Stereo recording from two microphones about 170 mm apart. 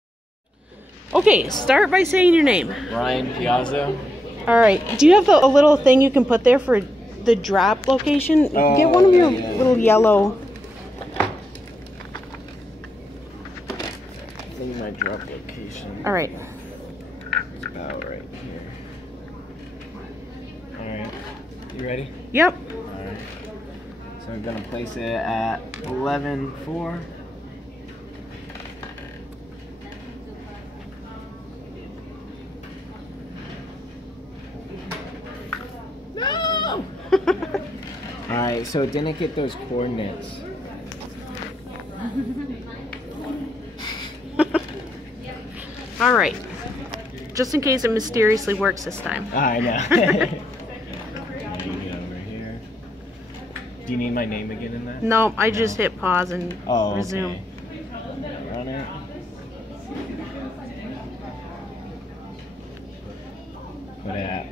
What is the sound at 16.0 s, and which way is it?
Speech, 15° right (ahead or behind).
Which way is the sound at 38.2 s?
20° left (ahead or behind).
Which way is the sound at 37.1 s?
Centre (ahead or behind).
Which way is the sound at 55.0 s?
15° right (ahead or behind).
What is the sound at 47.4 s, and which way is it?
A woman's voice, 20° right (ahead or behind).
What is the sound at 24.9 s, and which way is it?
Speech, centre (ahead or behind).